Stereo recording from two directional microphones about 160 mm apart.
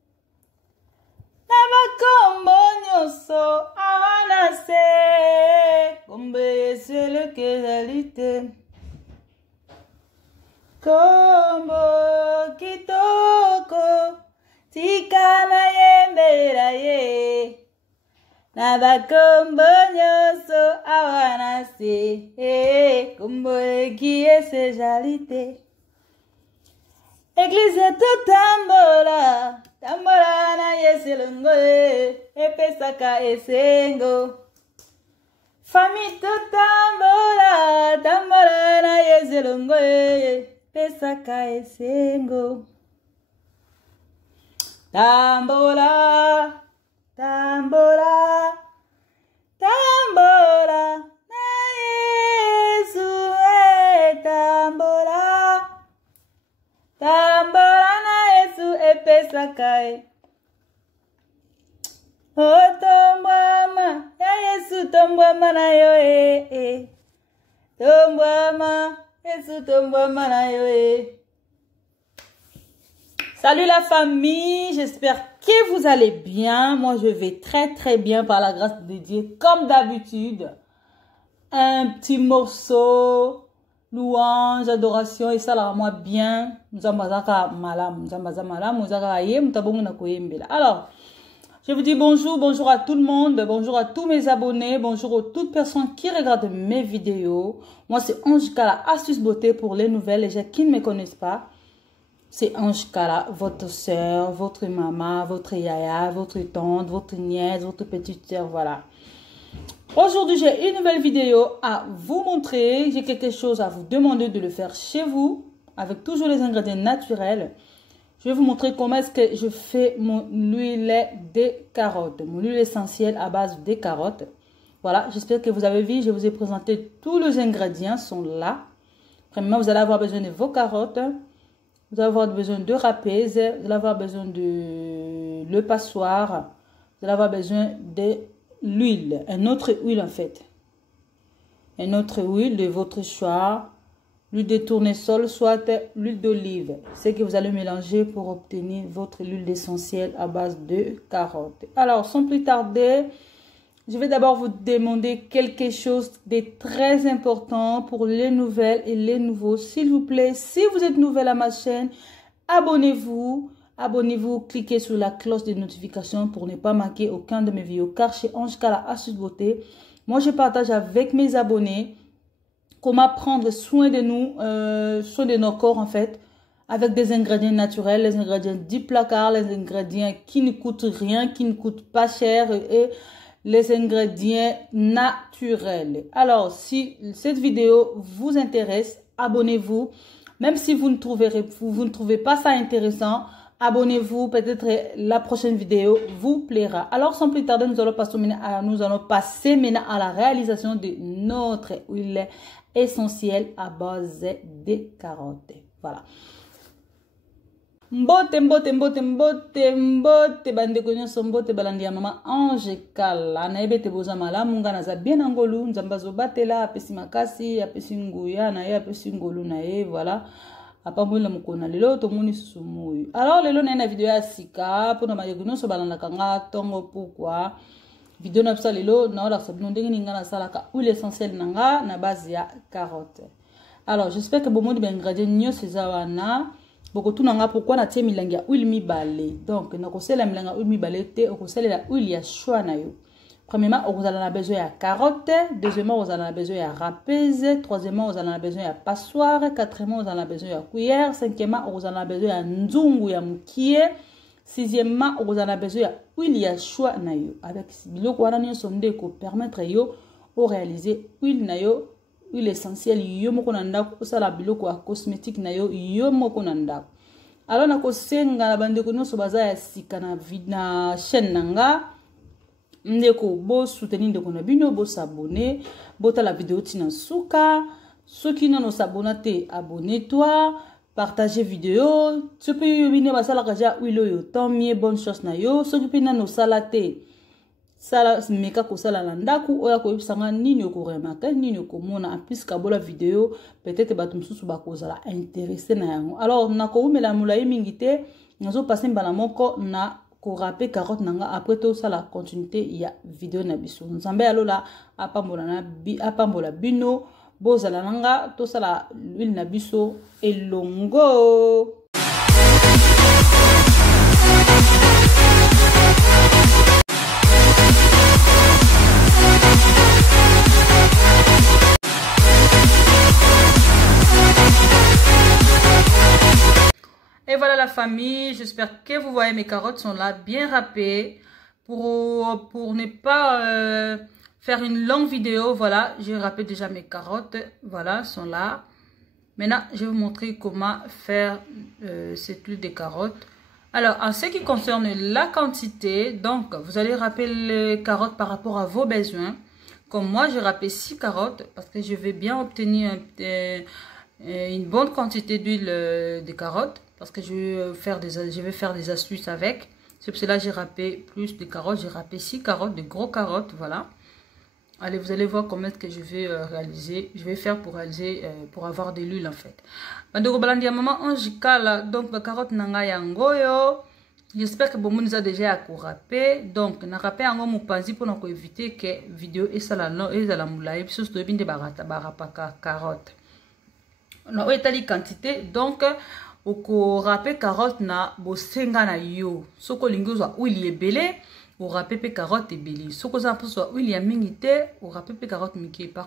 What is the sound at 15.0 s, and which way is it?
Female singing, 15° left (ahead or behind).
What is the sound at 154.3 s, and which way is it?
Speech, 5° right (ahead or behind).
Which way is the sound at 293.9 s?
Centre (ahead or behind).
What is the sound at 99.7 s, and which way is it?
Speech, 30° left (ahead or behind).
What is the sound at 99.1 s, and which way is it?
Speech, 5° left (ahead or behind).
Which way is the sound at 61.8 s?
45° left (ahead or behind).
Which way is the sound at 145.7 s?
10° right (ahead or behind).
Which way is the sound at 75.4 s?
20° left (ahead or behind).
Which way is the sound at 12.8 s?
15° left (ahead or behind).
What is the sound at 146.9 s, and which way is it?
Speech, 15° left (ahead or behind).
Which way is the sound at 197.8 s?
10° left (ahead or behind).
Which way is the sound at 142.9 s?
35° left (ahead or behind).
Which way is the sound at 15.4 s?
15° left (ahead or behind).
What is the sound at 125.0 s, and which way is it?
Speech, 30° left (ahead or behind).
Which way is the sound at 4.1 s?
90° right.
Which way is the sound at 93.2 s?
5° left (ahead or behind).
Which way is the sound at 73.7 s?
10° left (ahead or behind).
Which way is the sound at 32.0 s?
20° left (ahead or behind).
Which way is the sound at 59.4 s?
30° left (ahead or behind).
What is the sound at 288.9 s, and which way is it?
Speech, 5° right (ahead or behind).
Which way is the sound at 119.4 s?
30° left (ahead or behind).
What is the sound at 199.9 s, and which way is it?
Speech, 30° left (ahead or behind).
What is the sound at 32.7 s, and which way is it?
Music, 15° left (ahead or behind).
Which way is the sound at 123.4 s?
30° left (ahead or behind).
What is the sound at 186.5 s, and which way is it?
Speech, 25° left (ahead or behind).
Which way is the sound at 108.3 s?
5° left (ahead or behind).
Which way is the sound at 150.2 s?
5° right (ahead or behind).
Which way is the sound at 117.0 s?
10° left (ahead or behind).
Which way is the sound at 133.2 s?
30° left (ahead or behind).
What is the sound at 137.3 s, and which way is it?
Speech, 30° left (ahead or behind).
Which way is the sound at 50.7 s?
20° left (ahead or behind).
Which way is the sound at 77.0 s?
35° left (ahead or behind).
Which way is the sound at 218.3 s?
10° right (ahead or behind).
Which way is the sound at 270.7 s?
30° left (ahead or behind).